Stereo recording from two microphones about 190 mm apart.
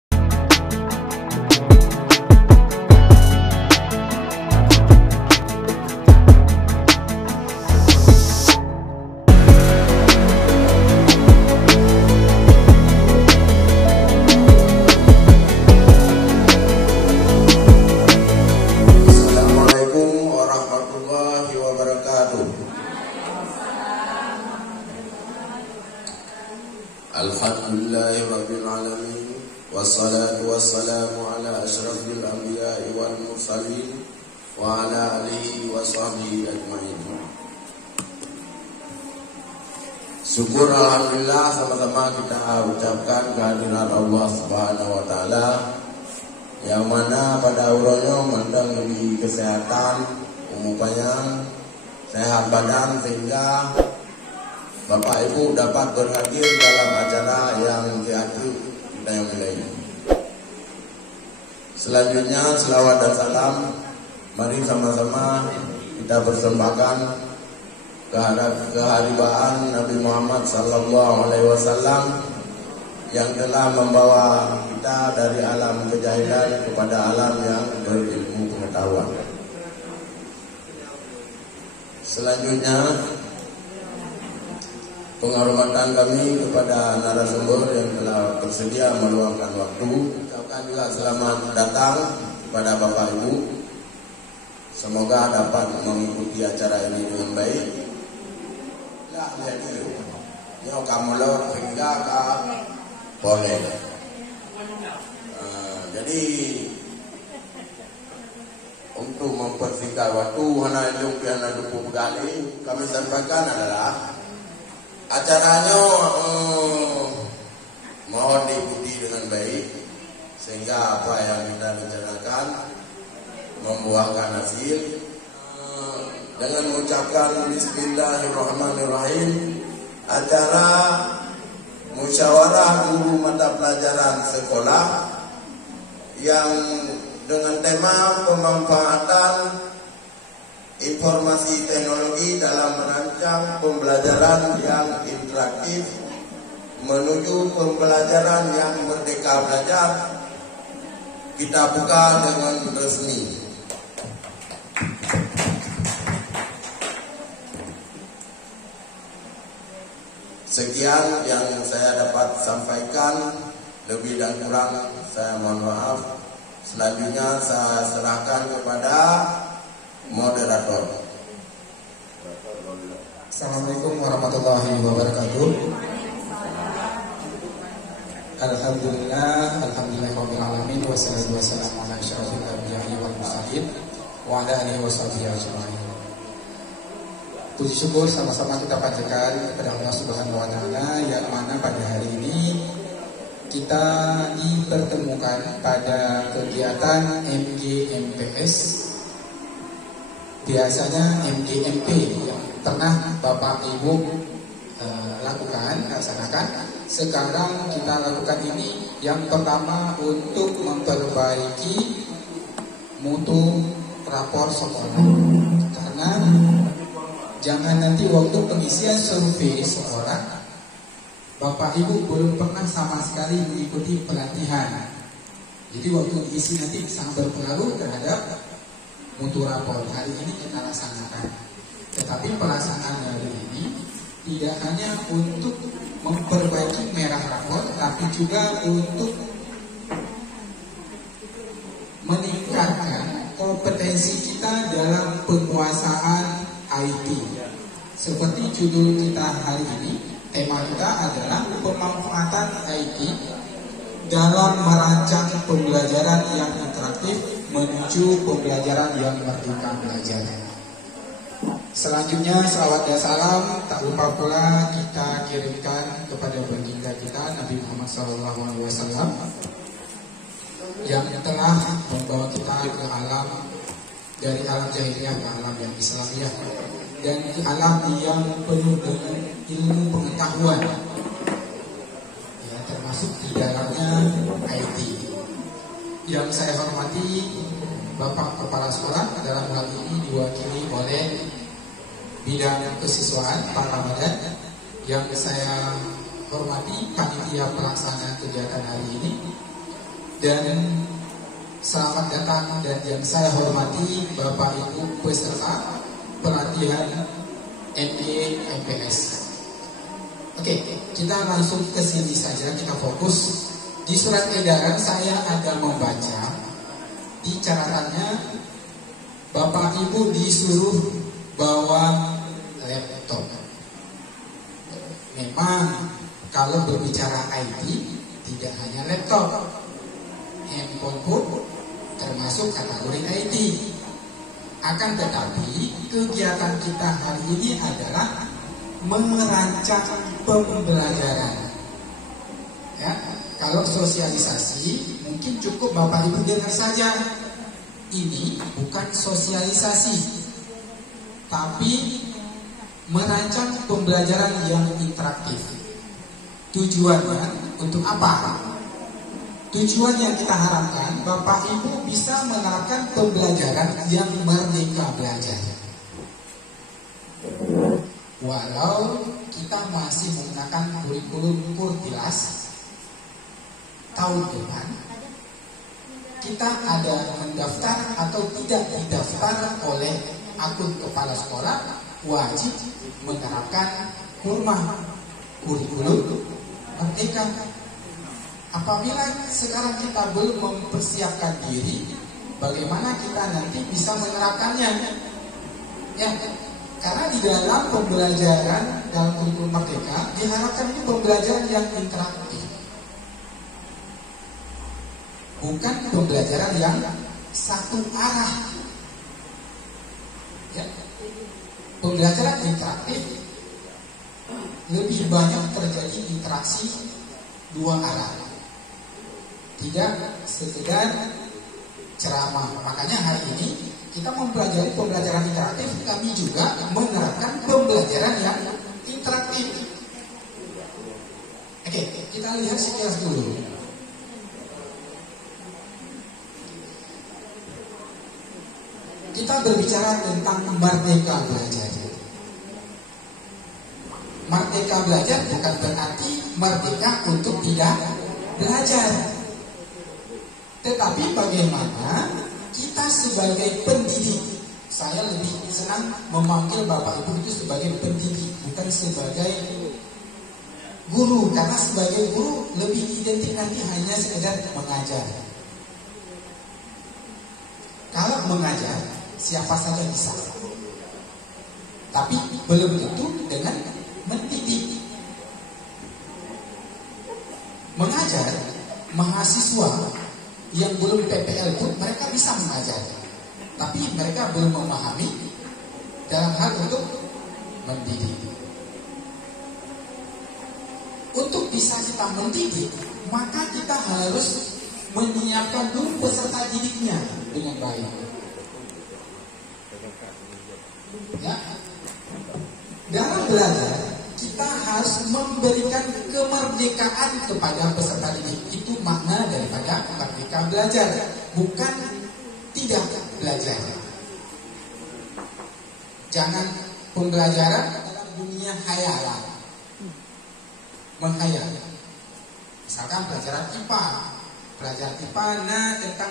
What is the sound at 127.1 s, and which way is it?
A man's voice, 60° left (ahead or behind).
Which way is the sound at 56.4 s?
Centre (ahead or behind).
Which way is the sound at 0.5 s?
Centre (ahead or behind).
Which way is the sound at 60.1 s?
Centre (ahead or behind).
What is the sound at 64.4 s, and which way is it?
A man's voice, 65° left (ahead or behind).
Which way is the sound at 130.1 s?
60° left (ahead or behind).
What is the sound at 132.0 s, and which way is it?
A man's voice, 60° left (ahead or behind).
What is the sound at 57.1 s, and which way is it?
A man's voice, 65° left (ahead or behind).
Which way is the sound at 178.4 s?
60° left (ahead or behind).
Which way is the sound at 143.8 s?
60° left (ahead or behind).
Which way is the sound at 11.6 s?
Centre (ahead or behind).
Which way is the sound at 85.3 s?
65° left (ahead or behind).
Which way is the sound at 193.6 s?
60° left (ahead or behind).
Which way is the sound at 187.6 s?
65° left (ahead or behind).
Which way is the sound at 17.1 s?
Centre (ahead or behind).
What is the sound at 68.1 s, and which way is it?
A man's voice, 65° left (ahead or behind).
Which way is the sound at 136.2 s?
60° left (ahead or behind).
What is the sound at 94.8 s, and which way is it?
A man's voice, 60° left (ahead or behind).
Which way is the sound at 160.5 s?
65° left (ahead or behind).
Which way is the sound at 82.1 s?
65° left (ahead or behind).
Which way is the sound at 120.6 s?
60° left (ahead or behind).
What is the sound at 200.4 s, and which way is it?
A man's voice, 60° left (ahead or behind).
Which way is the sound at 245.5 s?
55° left (ahead or behind).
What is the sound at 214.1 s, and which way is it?
A man's voice, 60° left (ahead or behind).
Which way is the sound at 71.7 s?
60° left (ahead or behind).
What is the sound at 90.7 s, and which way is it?
A man's voice, 65° left (ahead or behind).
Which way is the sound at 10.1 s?
Centre (ahead or behind).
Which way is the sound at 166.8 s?
60° left (ahead or behind).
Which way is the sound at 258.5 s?
40° left (ahead or behind).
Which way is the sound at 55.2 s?
65° left (ahead or behind).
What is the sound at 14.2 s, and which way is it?
Music, centre (ahead or behind).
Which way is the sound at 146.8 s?
65° left (ahead or behind).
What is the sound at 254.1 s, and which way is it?
A man's voice, 35° left (ahead or behind).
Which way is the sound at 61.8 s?
60° left (ahead or behind).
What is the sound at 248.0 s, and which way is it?
Speech, 55° left (ahead or behind).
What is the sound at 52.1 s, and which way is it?
A man's voice, 60° left (ahead or behind).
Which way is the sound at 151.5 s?
65° left (ahead or behind).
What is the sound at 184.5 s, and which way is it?
A man's voice, 60° left (ahead or behind).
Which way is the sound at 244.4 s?
55° left (ahead or behind).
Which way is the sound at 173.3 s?
65° left (ahead or behind).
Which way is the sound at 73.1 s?
65° left (ahead or behind).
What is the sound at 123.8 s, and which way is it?
A man's voice, 60° left (ahead or behind).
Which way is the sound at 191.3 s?
60° left (ahead or behind).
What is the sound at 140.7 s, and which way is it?
A man's voice, 65° left (ahead or behind).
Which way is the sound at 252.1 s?
40° left (ahead or behind).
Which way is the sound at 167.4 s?
60° left (ahead or behind).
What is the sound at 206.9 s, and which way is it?
A man's voice, 65° left (ahead or behind).